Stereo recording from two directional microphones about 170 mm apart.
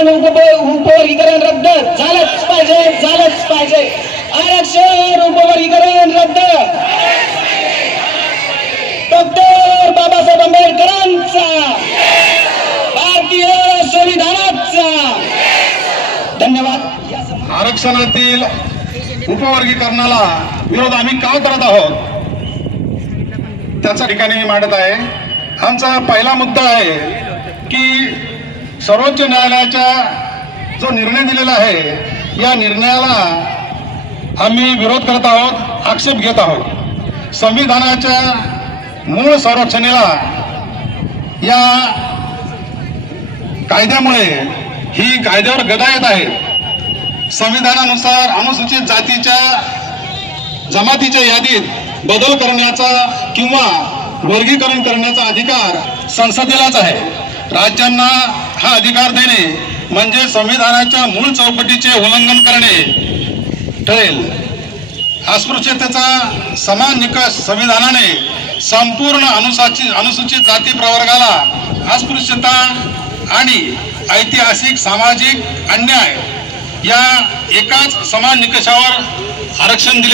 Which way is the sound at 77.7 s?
35° left (ahead or behind).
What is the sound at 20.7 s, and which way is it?
A man's voice, 30° left (ahead or behind).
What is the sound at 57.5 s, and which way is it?
A man's voice, 20° left (ahead or behind).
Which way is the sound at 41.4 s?
25° left (ahead or behind).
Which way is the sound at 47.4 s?
15° right (ahead or behind).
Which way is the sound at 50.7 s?
30° right (ahead or behind).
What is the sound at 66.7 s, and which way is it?
A man's voice, 25° left (ahead or behind).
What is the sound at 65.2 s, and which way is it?
A man's voice, 25° left (ahead or behind).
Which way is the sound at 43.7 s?
20° left (ahead or behind).